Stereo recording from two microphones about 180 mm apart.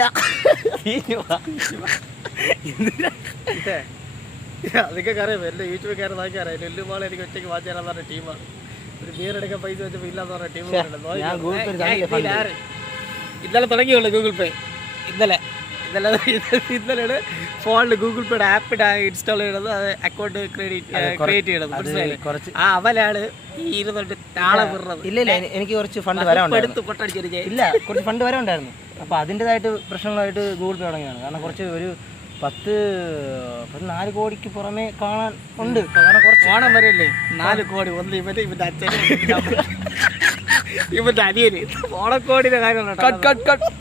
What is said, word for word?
അതൊക്കെ അറിയാം. എൻ്റെ യൂട്യൂബ് കയറി നോക്കിയാൽ അറിയാം. ലുല്ലുമാൾ എനിക്ക് ഒറ്റയ്ക്ക് വാച്ച് തരാന്ന് പറഞ്ഞ ടീമാണ്. ഒരു ബിയറെടുക്കാൻ പൈസ വെച്ചപ്പോൾ ഇല്ലാന്ന് പറഞ്ഞ ടീം. ഇന്നലെ തുടങ്ങിയുള്ളൂ ഗൂഗിൾ പേ. ഇന്നലെ ഇന്നലെ ഇന്നലെയാണ് ഫോണിൽ ഗൂഗിൾ പേയുടെ ആപ്പ് ഇൻസ്റ്റാൾ ചെയ്യണത്. അത് അക്കൗണ്ട് ക്രെഡിറ്റ് ക്രിയേറ്റ് ചെയ്യണത്. മനസ്സിലായി? ആ അവലാണ് ഈ ഇരുന്നിട്ട് താളം വിടുന്നത്. ഇല്ല ഇല്ല എനിക്ക് കുറച്ച് ഫണ്ട് വരാൻ എടുത്ത് കൊട്ടടിച്ചിരിക്കുക. ഇല്ല കുറച്ച് ഫണ്ട് വരാൻ ഉണ്ടായിരുന്നു. അപ്പോൾ അതിൻ്റെതായിട്ട് പ്രശ്നങ്ങളായിട്ട് ഗൂഗിൾ പേ തുടങ്ങിയാണ്. കാരണം കുറച്ച് ഒരു പത്ത് നാല് കോടിക്ക് പുറമെ കാണാൻ ഉണ്ട്. കാരണം കുറച്ച് ഓണം വരെയല്ലേ നാല് കോടി. ഒന്ന് ഇവൻ്റെ ഇവൻ്റെ അച്ഛനും ഇവൻ്റെ അനിയന് ഓണക്കോടിൻ്റെ കാര്യം.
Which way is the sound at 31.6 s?
Centre (ahead or behind).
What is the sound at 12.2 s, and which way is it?
Speech, 25° right (ahead or behind).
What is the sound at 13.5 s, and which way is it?
Speech, 25° right (ahead or behind).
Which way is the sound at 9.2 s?
15° right (ahead or behind).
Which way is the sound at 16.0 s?
20° right (ahead or behind).